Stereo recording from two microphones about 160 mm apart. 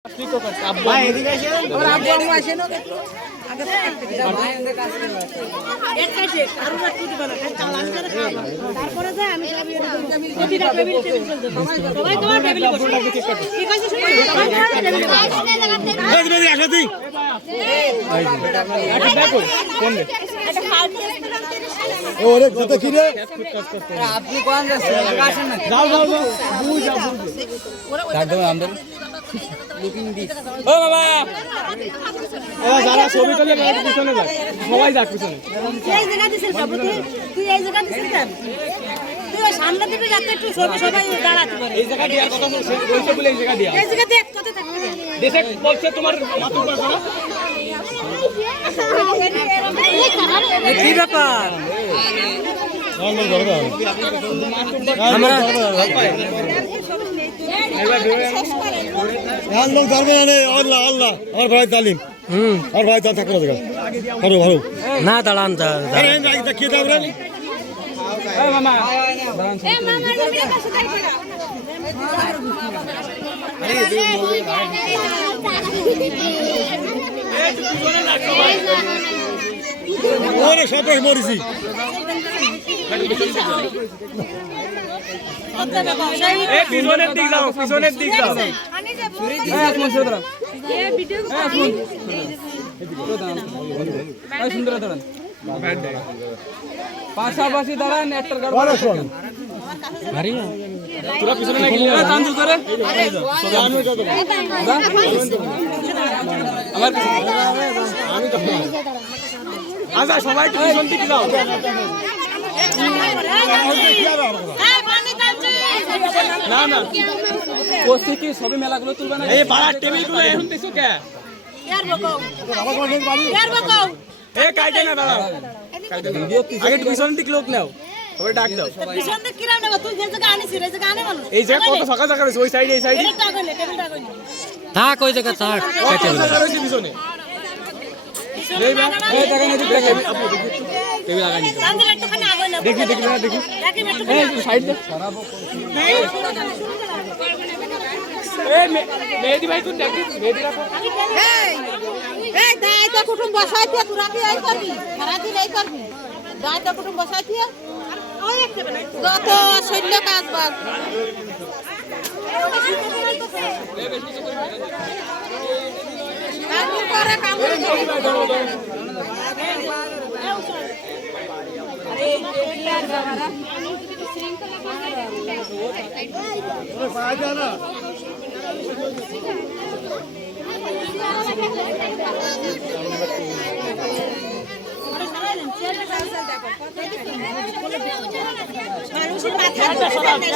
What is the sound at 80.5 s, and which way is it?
Speech, 90° left.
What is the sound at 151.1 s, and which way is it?
Speech, 20° right (ahead or behind).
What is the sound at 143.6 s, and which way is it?
Speech, 5° left (ahead or behind).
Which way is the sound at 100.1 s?
10° right (ahead or behind).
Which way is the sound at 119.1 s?
25° right (ahead or behind).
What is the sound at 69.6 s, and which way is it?
Speech, 60° right (ahead or behind).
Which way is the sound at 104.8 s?
55° left (ahead or behind).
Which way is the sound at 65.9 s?
90° left.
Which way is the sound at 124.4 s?
20° right (ahead or behind).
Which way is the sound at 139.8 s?
20° right (ahead or behind).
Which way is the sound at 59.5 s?
70° left (ahead or behind).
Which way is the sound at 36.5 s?
20° right (ahead or behind).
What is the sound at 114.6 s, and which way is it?
Chatter, centre (ahead or behind).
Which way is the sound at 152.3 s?
55° right (ahead or behind).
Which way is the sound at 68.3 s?
60° left (ahead or behind).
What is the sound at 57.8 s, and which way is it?
A man's voice, 70° left (ahead or behind).